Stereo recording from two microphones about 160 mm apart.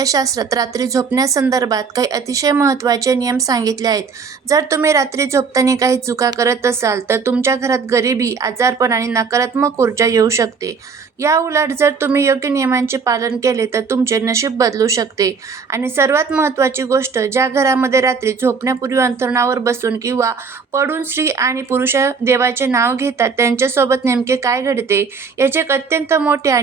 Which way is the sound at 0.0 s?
20° right (ahead or behind).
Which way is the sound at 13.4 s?
20° right (ahead or behind).